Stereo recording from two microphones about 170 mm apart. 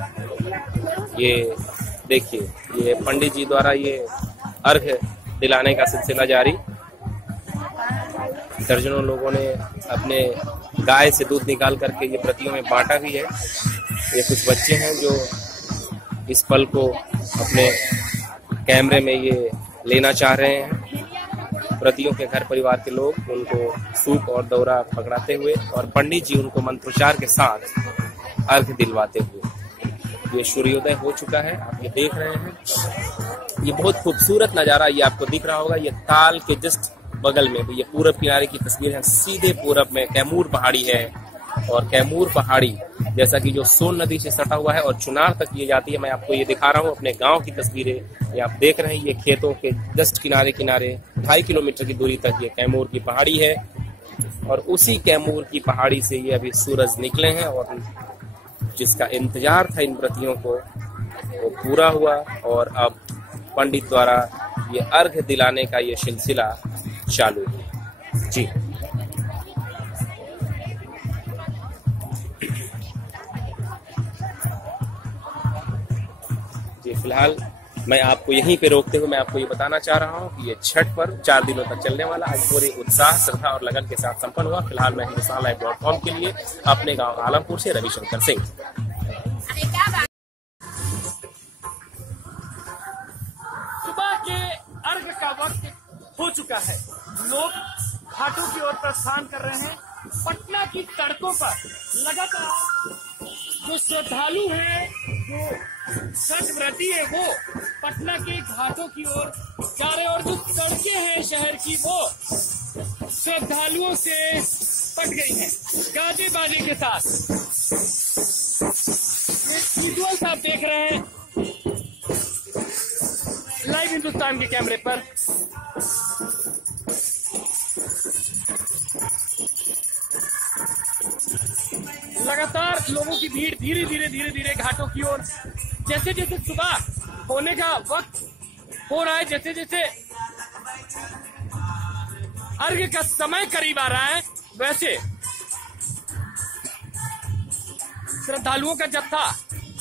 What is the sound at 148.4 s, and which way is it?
Speech, centre (ahead or behind).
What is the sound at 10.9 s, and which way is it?
A man's voice, centre (ahead or behind).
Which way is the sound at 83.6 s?
25° left (ahead or behind).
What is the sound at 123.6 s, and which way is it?
Speech, 15° left (ahead or behind).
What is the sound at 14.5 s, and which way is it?
Speech, 50° right (ahead or behind).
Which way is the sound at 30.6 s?
45° left (ahead or behind).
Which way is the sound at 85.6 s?
20° left (ahead or behind).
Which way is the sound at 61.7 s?
10° left (ahead or behind).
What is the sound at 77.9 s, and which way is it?
Speech, 60° left (ahead or behind).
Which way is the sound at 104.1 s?
35° left (ahead or behind).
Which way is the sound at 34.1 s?
10° left (ahead or behind).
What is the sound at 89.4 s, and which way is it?
Speech, 5° left (ahead or behind).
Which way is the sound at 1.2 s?
Centre (ahead or behind).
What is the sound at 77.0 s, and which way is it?
Speech, 90° left.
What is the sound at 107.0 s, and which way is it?
Music, 60° left (ahead or behind).